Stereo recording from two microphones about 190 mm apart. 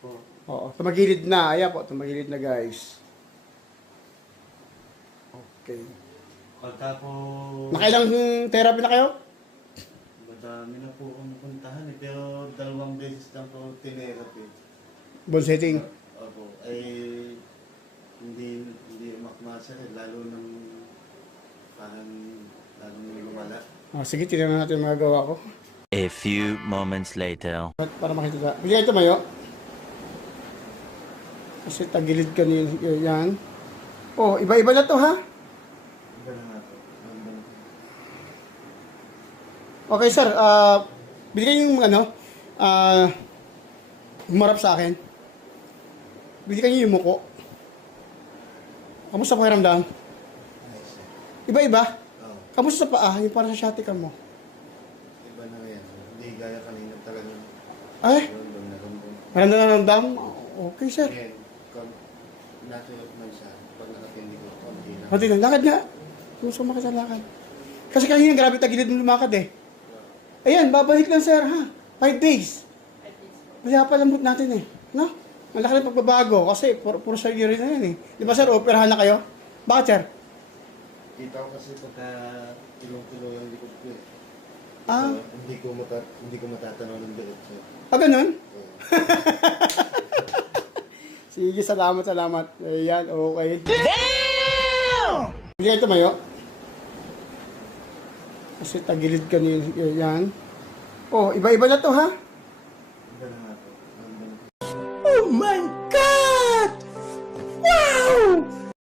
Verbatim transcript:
Oo, tumagilid na. Ayan po, tumagilid na guys. Okay. Pagka po... Nakailang therapy na kayo? Madami na po akong puntahan eh. Pero dalawang beses lang po tinherapy. Bone setting? Opo. Ay... Hindi... Hindi umakmasa eh. Lalo nang... Parang... Lalong lumala. Ah, sige, tingnan natin yung magagawa ko. A few moments later. Para makita ka. Bili ito mayo. Kasi tagilid ka niyan. Yan. Oh, iba-iba na to ha? Iba na nga to. Okay sir, uh, bigyan yung ano, uh, humarap sa akin. Bigyan niyo yung muko. Kamusta pakiramdam? Iba-iba? Kamusta sa paa? Yung para sa shatikan mo? Iba na yan. Hindi gaya kanina talaga. Ay? Maramdam na ramdam? Okay sir. Again, natulog man siya. Pag nakatindi ko, konti na. Konti na. Lakad nga. Sumusama ka sa lakad. Kasi kanina grabe tagilid mo lumakad eh. Ayan, babalik lang sir ha. Five days. Kaya palambot natin eh. No? Malaki na pagbabago kasi puro, puro surgery na yan eh. Di ba sir, operahan na kayo? Bakit sir? Kita ko kasi pagka tulong-tulong yung likod ko eh. Ah? So, hindi ko mata hindi ko matatanaw ng diretso. Ah, ganun? Oo. Sige, salamat, salamat. Ayan, okay. Damn! Hindi kayo tumayo? Kasi tagilid ka niyan. Yan. Oh, iba-iba na to ha? Iba na nga to. Oh my God! Wow!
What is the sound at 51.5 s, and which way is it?
A man's voice, 65° left (ahead or behind).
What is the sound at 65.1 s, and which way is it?
A man's voice, 80° left.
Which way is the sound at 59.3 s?
75° left (ahead or behind).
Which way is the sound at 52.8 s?
55° left (ahead or behind).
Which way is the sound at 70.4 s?
50° left (ahead or behind).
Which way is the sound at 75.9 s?
50° left (ahead or behind).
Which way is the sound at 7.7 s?
35° left (ahead or behind).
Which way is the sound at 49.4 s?
70° left (ahead or behind).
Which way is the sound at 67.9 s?
50° left (ahead or behind).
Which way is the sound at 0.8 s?
5° left (ahead or behind).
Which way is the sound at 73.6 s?
50° left (ahead or behind).